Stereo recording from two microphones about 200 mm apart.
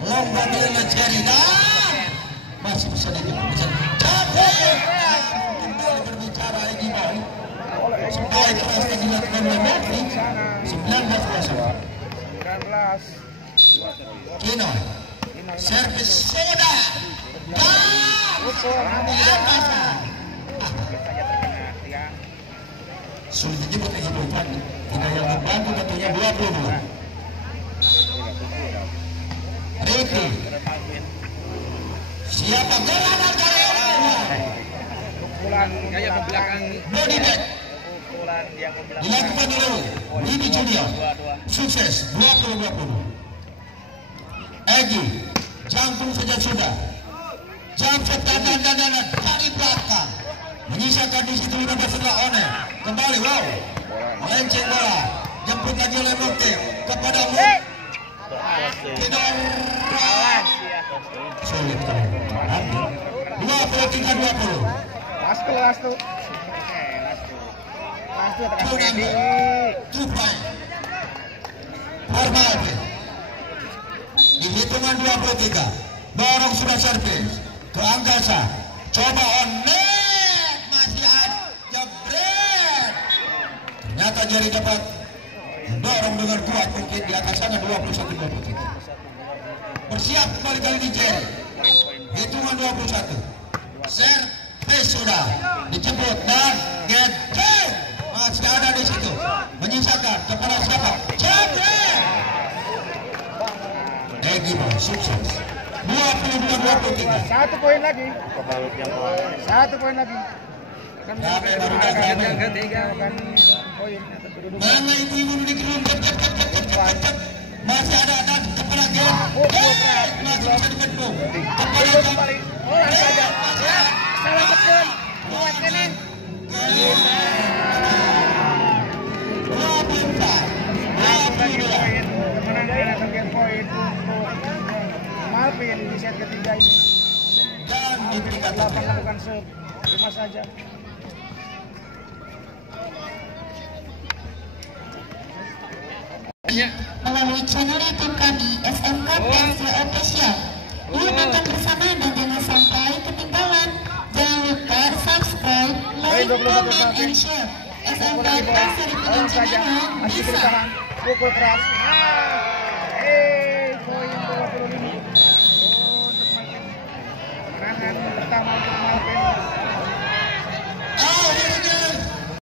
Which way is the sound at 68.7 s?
30° right (ahead or behind).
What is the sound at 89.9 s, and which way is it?
A man's voice, 30° right (ahead or behind).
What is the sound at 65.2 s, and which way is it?
Speech, 50° left (ahead or behind).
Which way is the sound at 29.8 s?
30° right (ahead or behind).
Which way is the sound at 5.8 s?
30° right (ahead or behind).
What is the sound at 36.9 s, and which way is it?
A man's voice, 30° right (ahead or behind).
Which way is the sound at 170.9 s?
25° right (ahead or behind).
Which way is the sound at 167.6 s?
55° left (ahead or behind).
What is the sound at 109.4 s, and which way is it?
Speech, 50° left (ahead or behind).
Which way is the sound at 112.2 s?
50° left (ahead or behind).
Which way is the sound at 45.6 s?
30° right (ahead or behind).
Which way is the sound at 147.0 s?
30° right (ahead or behind).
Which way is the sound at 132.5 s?
50° left (ahead or behind).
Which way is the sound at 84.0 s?
30° right (ahead or behind).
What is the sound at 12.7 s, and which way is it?
Speech, 50° left (ahead or behind).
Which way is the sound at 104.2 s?
30° right (ahead or behind).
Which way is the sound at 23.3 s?
30° right (ahead or behind).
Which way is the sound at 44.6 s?
30° right (ahead or behind).